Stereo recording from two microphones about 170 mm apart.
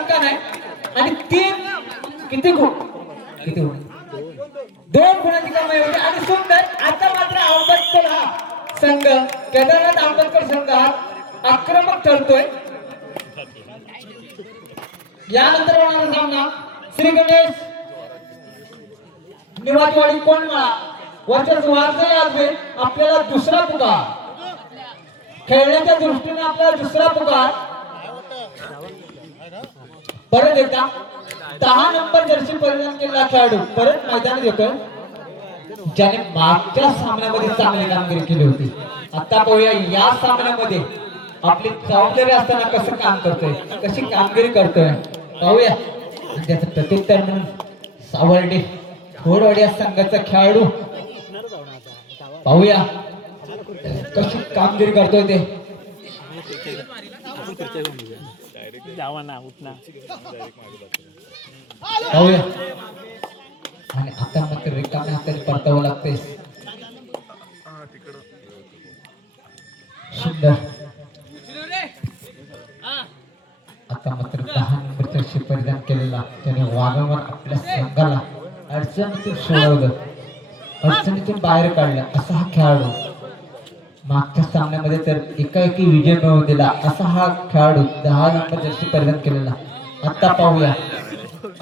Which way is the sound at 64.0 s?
60° left (ahead or behind).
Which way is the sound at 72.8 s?
10° left (ahead or behind).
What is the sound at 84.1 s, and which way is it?
A man's voice, 35° left (ahead or behind).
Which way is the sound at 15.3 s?
70° left (ahead or behind).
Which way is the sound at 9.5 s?
65° left (ahead or behind).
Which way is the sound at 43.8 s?
65° left (ahead or behind).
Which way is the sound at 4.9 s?
65° left (ahead or behind).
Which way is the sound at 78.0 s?
35° left (ahead or behind).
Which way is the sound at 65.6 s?
55° left (ahead or behind).